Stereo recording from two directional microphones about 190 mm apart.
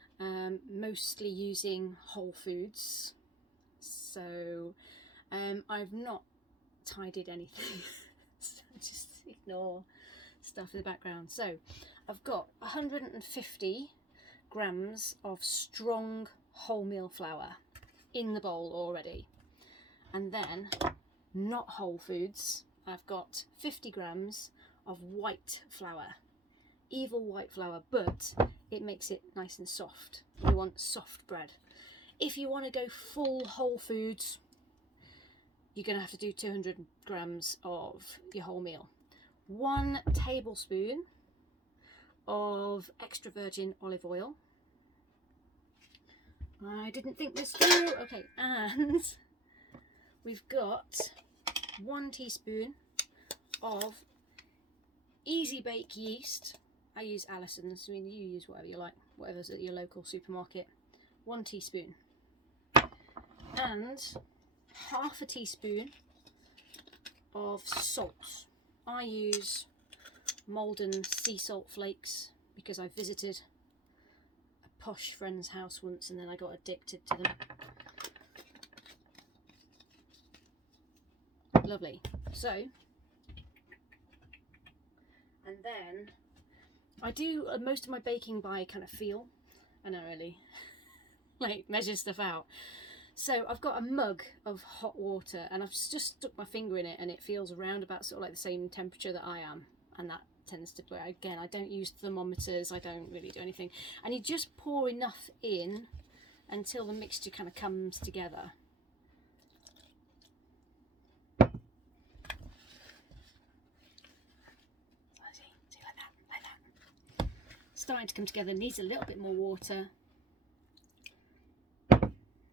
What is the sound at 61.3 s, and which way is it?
Speech, 25° left (ahead or behind).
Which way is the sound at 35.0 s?
25° left (ahead or behind).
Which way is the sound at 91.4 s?
25° left (ahead or behind).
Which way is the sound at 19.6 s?
25° left (ahead or behind).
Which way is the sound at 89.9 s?
25° left (ahead or behind).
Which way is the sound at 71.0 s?
Centre (ahead or behind).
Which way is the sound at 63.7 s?
20° left (ahead or behind).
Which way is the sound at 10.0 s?
20° left (ahead or behind).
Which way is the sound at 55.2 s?
25° left (ahead or behind).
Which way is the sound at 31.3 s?
20° left (ahead or behind).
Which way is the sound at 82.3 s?
25° left (ahead or behind).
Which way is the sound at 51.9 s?
25° left (ahead or behind).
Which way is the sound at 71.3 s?
25° left (ahead or behind).